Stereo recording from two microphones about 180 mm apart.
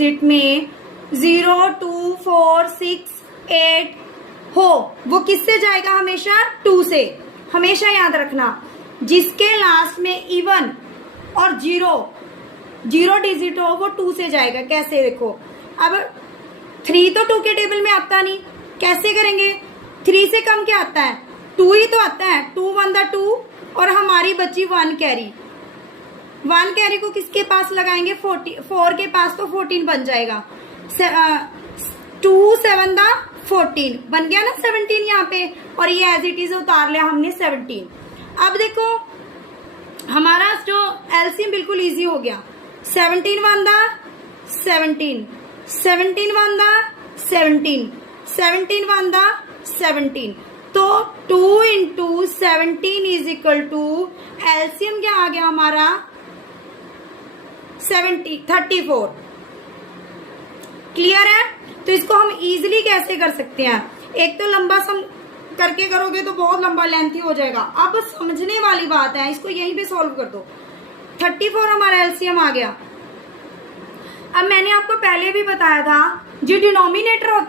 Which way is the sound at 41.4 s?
45° right (ahead or behind).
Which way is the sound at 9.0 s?
40° right (ahead or behind).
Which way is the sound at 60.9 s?
35° right (ahead or behind).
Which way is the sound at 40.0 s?
45° right (ahead or behind).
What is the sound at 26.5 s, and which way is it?
A woman's voice, 40° right (ahead or behind).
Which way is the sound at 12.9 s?
35° right (ahead or behind).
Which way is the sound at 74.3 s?
40° right (ahead or behind).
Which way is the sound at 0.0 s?
40° right (ahead or behind).